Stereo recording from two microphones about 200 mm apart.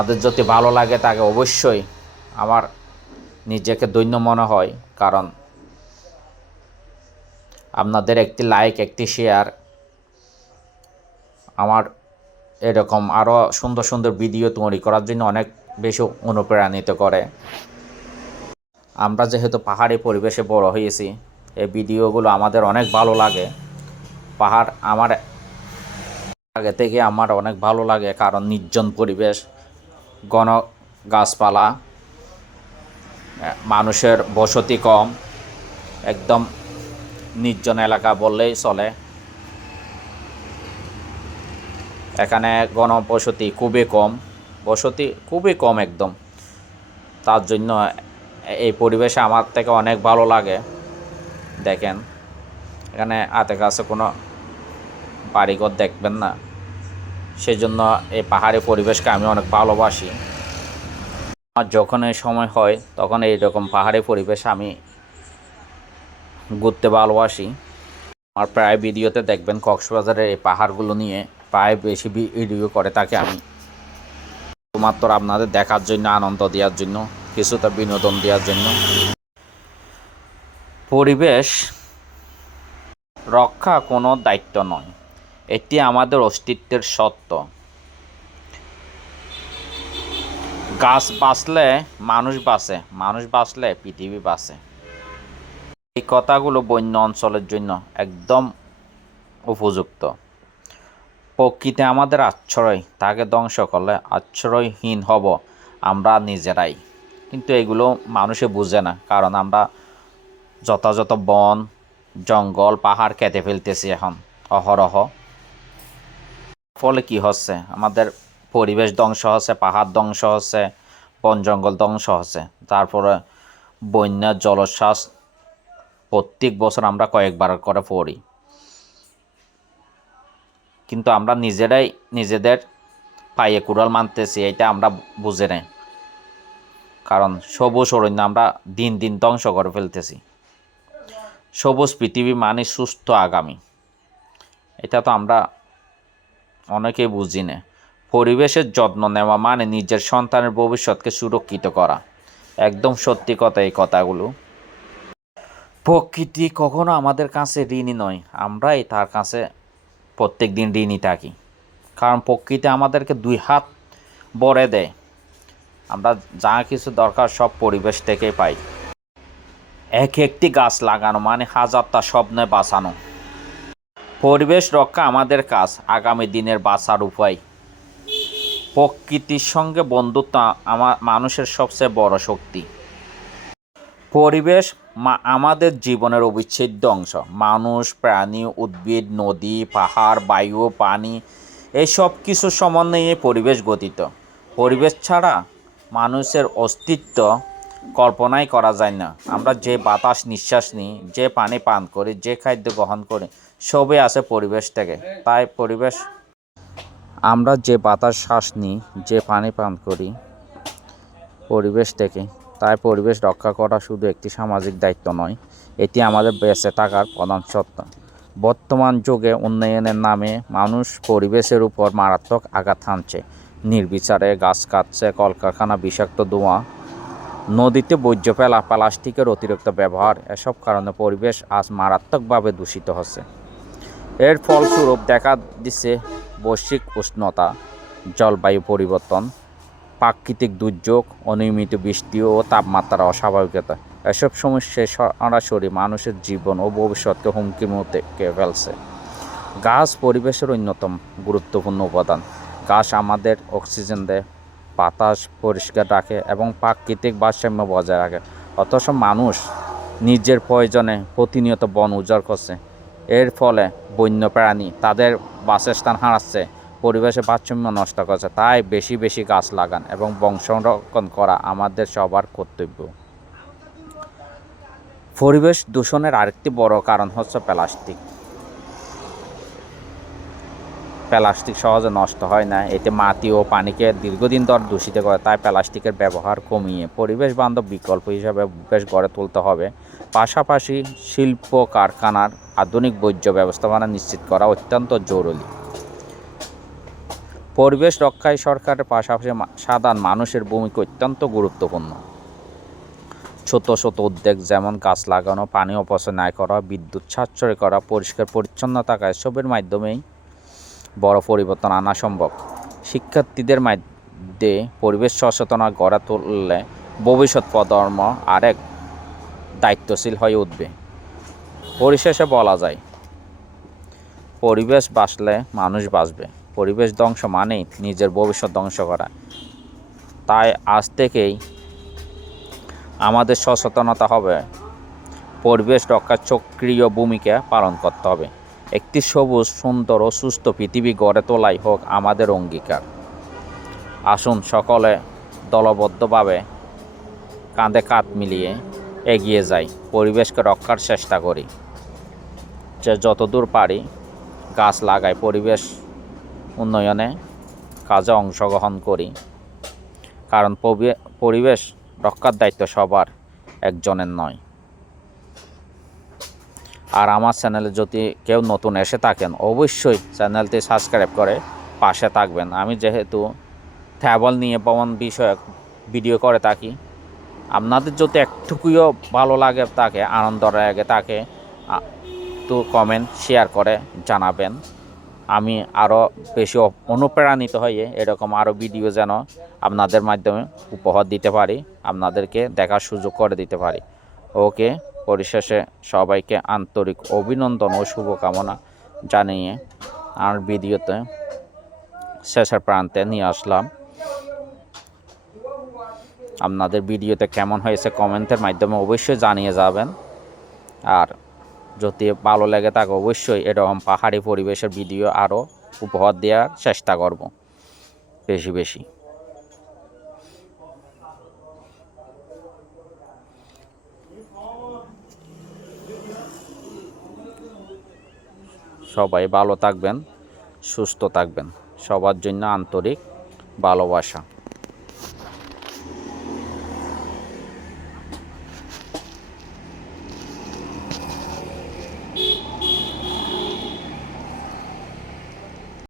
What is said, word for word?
তাদের যদি ভালো লাগে তাকে অবশ্যই আমার নিজেকে ধন্য মনে হয়, কারণ আপনাদের একটি লাইক একটি শেয়ার আমার এরকম আরও সুন্দর সুন্দর ভিডিও তৈরি করার জন্য অনেক বেশি অনুপ্রাণিত করে। আমরা যেহেতু পাহাড়ি পরিবেশে বড় হয়েছি, এই ভিডিওগুলো আমাদের অনেক ভালো লাগে। পাহাড় আমার আগে থেকে আমার অনেক ভালো লাগে, কারণ নির্জন পরিবেশ, ঘন গাছপালা, মানুষের বসতি কম, একদম নির্জন এলাকা বললেই চলে। এখানে গণবসতি খুবই কম, বসতি খুবই কম একদম। তার জন্য এই পরিবেশে আমার থেকে অনেক ভালো লাগে। দেখেন এখানে হাতে কাছে কোনো বাড়িঘর দেখবেন না, সেই জন্য এই পাহাড়ি পরিবেশকে আমি অনেক ভালোবাসি। আমার যখন এই সময় হয় তখন এইরকম পাহাড়ি পরিবেশ আমি ঘুরতে ভালোবাসি। আমার প্রায় ভিডিওতে দেখবেন কক্সবাজারের এই পাহাড়গুলো নিয়ে প্রায় বেশি ভিডিও করে থাকি আমি, শুধুমাত্র আপনাদের দেখার জন্য, আনন্দ দেওয়ার জন্য, কিছুটা বিনোদন দেওয়ার জন্য। পরিবেশ রক্ষা কোনো দায়িত্ব নয়, এটি আমাদের অস্তিত্বের সত্য। গাছ বাঁচলে মানুষ বাঁচে, মানুষ বাঁচলে পৃথিবী বাঁচে। এই কথাগুলো বন্য অঞ্চলের জন্য একদম উপযুক্ত। প্রকৃতি আমাদের আশ্রয়, তাকে ধ্বংস করলে আশ্রয়হীন হব আমরা নিজেরাই। কিন্তু এগুলো মানুষে বুঝে না, কারণ আমরা যথাযথ বন জঙ্গল পাহাড় কেটে ফেলতেছি এখন অহরহ। ফলে কি হচ্ছে, আমাদের পরিবেশ ধ্বংস হচ্ছে, পাহাড় ধ্বংস হচ্ছে, বন জঙ্গল ধ্বংস হচ্ছে। তারপরে বন্যা জলোচ্ছ্বাস প্রত্যেক বছর আমরা কয়েকবার করে পড়ি, কিন্তু আমরা নিজেরাই নিজেদের পায়ে কুড়াল মানতেছি, এটা আমরা বুঝে নেই। কারণ সবুজ অরণ্য আমরা দিন দিন ধ্বংস করে ফেলতেছি। সবুজ পৃথিবী মানে সুস্থ আগামী, এটা তো আমরা অনেকেই বুঝি না। পরিবেশের যত্ন নেওয়া মানে নিজের সন্তানের ভবিষ্যৎকে সুরক্ষিত করা। একদম সত্যি কথা এই কথাগুলো। প্রকৃতি কখনো আমাদের কাছে ঋণী নয়, আমরাই তার কাছে প্রত্যেক দিন ঋণী থাকি। কারণ প্রকৃতি আমাদেরকে দুই হাত ভরে দেয়, আমরা যা কিছু দরকার সব পরিবেশ থেকেই পাই। এক একটি গাছ লাগানো মানে হাজারটা স্বপ্নে বাঁচানো। পরিবেশ রক্ষা আমাদের কাজ, আগামী দিনের বাঁচার উপায়। প্রকৃতির সঙ্গে বন্ধুত্ব আমার মানুষের সবচেয়ে বড় শক্তি। পরিবেশ আমাদের জীবনের অবিচ্ছেদ্য অংশ। মানুষ, প্রাণী, উদ্ভিদ, নদী, পাহাড়, বায়ু, পানি, এই সব কিছু সমন্বয়ে পরিবেশ গঠিত। পরিবেশ ছাড়া মানুষের অস্তিত্ব কল্পনাই করা যায় না। আমরা যে বাতাস নিঃশ্বাস নিই, যে পানি পান করি, যে খাদ্য গ্রহণ করি, সবই আসে পরিবেশ থেকে। তাই পরিবেশ, আমরা যে বাতাস শ্বাস নিই, যে পানি পান করি, পরিবেশ থেকে। তাই পরিবেশ রক্ষা করা শুধু একটি সামাজিক দায়িত্ব নয়, এটি আমাদের বেঁচে থাকার প্রধান সত্য। বর্তমান যুগে উন্নয়নের নামে মানুষ পরিবেশের উপর মারাত্মক আঘাত হানছে। নির্বিচারে গাছ কাটছে, কলকারখানা, বিষাক্ত ধোঁয়া, নদীতে বর্জ্য ফেলা, প্লাস্টিকের অতিরিক্ত ব্যবহার, এসব কারণে পরিবেশ আজ মারাত্মকভাবে দূষিত হচ্ছে। এর ফলস্বরূপ দেখা দিচ্ছে বৈশ্বিক উষ্ণতা, জলবায়ু পরিবর্তন, প্রাকৃতিক দুর্যোগ, অনিয়মিত বৃষ্টি ও তাপমাত্রার অস্বাভাবিকতা, এসব সমস্যায় সরাসরি মানুষের জীবন ও ভবিষ্যৎকে হুমকির মধ্যে ফেলছে। গাছ পরিবেশের অন্যতম গুরুত্বপূর্ণ উপাদান। গাছ আমাদের অক্সিজেন দেয়, বাতাস পরিষ্কার রাখে এবং প্রাকৃতিক ভারসাম্য বজায় রাখে। অথচ মানুষ নিজের প্রয়োজনে প্রতিনিয়ত বন উজাড় করছে। এর ফলে বন্যপ্রাণী তাদের বাসস্থান হারাচ্ছে, পরিবেশের ভারসাম্য নষ্ট করছে। তাই বেশি বেশি গাছ লাগান এবং বন সংরক্ষণ করা আমাদের সবার কর্তব্য। পরিবেশ দূষণের আরেকটি বড় কারণ হচ্ছে প্লাস্টিক। প্লাস্টিক সহজে নষ্ট হয় না, এতে মাটি ও পানিকে দীর্ঘদিন ধরে দূষিত করে। তাই প্লাস্টিকের ব্যবহার কমিয়ে পরিবেশ বান্ধব বিকল্প হিসাবে অভ্যাস গড়ে তুলতে হবে। পাশাপাশি শিল্প কারখানার আধুনিক বর্জ্য ব্যবস্থাপনা নিশ্চিত করা অত্যন্ত জরুরি। পরিবেশ রক্ষায় সরকারের পাশাপাশি সাধারণ মানুষের ভূমিকা অত্যন্ত গুরুত্বপূর্ণ। ছোট ছোট উদ্যোগ যেমন গাছ লাগানো, পানি অপচয় না করা, বিদ্যুৎ সাশ্রয় করা, পরিষ্কার পরিচ্ছন্ন থাকা, এসবের মাধ্যমেই বড় পরিবর্তন আনা সম্ভব। শিক্ষার্থীদের মধ্যে পরিবেশ সচেতনতা গড়ে তুললে ভবিষ্যৎ প্রজন্ম আরেক দায়িত্বশীল হয়ে উঠবে। পরিশেষে বলা যায়, পরিবেশ বাঁচলে মানুষ বাঁচবে। পরিবেশ ধ্বংস মানেই নিজের ভবিষ্যৎ ধ্বংস করা। তাই আজ থেকেই আমাদের সচেতনতা হবে, পরিবেশ রক্ষার সক্রিয় ভূমিকা পালন করতে হবে। একটি সবুজ, সুন্দর ও সুস্থ পৃথিবী গড়ে তোলাই হোক আমাদের অঙ্গীকার। আসুন সকলে দলবদ্ধভাবে কাঁধে কাঁধ মিলিয়ে এগিয়ে যাই, পরিবেশকে রক্ষার চেষ্টা করি। যে যতদূর পারি গাছ লাগাই, পরিবেশ উন্নয়নে কাজে অংশগ্রহণ করি। কারণ পরিবেশ রক্ষার দায়িত্ব সবার, একজনের নয়। আর আমার চ্যানেলে যদি কেউ নতুন এসে থাকেন, অবশ্যই চ্যানেলটি সাবস্ক্রাইব করে পাশে থাকবেন। আমি যেহেতু ট্রাভেল নিয়ে ভ্রমণ বিষয়ক ভিডিও করে থাকি, আপনাদের যদি একটুকুও ভালো লাগে থাকে, আনন্দ লাগে থাকে, তো কমেন্ট শেয়ার করে জানাবেন। আমি আরও বেশি অনুপ্রাণিত হয়ে এরকম আরও ভিডিও যেন আপনাদের মাধ্যমে উপহার দিতে পারি, আপনাদেরকে দেখার সুযোগ করে দিতে পারি। ওকে, পরিশেষে সবাইকে আন্তরিক অভিনন্দন ও শুভকামনা জানিয়ে আমার ভিডিওতে শেষের প্রান্তে নিয়ে আসলাম। আপনাদের ভিডিওতে কেমন হয়েছে কমেন্টের মাধ্যমে অবশ্যই জানিয়ে যাবেন। আর যদি ভালো লেগে থাকে অবশ্যই এরকম পাহাড়ি পরিবেশের ভিডিও আরও উপহার দেওয়ার চেষ্টা করব বেশি বেশি। সবাই ভালো থাকবেন, সুস্থ থাকবেন। সবার জন্য আন্তরিক ভালোবাসা।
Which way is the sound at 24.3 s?
5° right (ahead or behind).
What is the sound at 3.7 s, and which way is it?
Speech, 5° right (ahead or behind).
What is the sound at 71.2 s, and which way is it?
Speech, 10° left (ahead or behind).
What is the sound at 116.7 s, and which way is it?
Speech, 5° right (ahead or behind).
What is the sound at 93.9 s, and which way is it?
Speech, 5° right (ahead or behind).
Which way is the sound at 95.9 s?
10° right (ahead or behind).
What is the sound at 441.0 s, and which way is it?
Vehicle, 45° left (ahead or behind).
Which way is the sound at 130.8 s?
5° right (ahead or behind).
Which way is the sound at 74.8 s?
5° right (ahead or behind).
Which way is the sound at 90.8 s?
5° right (ahead or behind).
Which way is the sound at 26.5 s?
10° right (ahead or behind).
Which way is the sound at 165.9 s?
5° right (ahead or behind).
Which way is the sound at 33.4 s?
5° right (ahead or behind).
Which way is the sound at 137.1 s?
5° right (ahead or behind).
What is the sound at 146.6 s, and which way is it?
Speech, 5° right (ahead or behind).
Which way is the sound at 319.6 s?
5° right (ahead or behind).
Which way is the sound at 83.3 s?
5° right (ahead or behind).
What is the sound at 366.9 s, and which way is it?
Speech, 5° left (ahead or behind).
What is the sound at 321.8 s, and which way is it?
Speech, 5° right (ahead or behind).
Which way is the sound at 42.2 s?
5° right (ahead or behind).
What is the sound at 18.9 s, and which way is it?
Speech, 10° right (ahead or behind).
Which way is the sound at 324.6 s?
5° right (ahead or behind).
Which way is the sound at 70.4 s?
5° left (ahead or behind).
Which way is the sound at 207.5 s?
15° right (ahead or behind).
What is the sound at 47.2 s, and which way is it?
Speech, 5° right (ahead or behind).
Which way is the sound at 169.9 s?
10° right (ahead or behind).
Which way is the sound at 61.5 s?
10° right (ahead or behind).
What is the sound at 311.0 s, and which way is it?
Speech, 5° right (ahead or behind).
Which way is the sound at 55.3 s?
Centre (ahead or behind).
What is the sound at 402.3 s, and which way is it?
Speech, centre (ahead or behind).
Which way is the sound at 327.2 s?
5° left (ahead or behind).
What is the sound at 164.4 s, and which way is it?
Speech, 5° right (ahead or behind).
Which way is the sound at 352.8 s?
10° left (ahead or behind).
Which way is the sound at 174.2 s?
10° right (ahead or behind).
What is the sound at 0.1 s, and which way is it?
Speech, 5° right (ahead or behind).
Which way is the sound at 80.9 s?
5° right (ahead or behind).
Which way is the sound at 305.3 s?
5° left (ahead or behind).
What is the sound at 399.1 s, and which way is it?
Speech, 5° left (ahead or behind).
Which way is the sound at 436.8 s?
45° left (ahead or behind).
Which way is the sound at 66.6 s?
10° right (ahead or behind).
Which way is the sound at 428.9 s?
5° right (ahead or behind).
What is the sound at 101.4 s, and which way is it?
Speech, 5° right (ahead or behind).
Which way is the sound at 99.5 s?
5° right (ahead or behind).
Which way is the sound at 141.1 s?
5° right (ahead or behind).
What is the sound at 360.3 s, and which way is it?
Speech, centre (ahead or behind).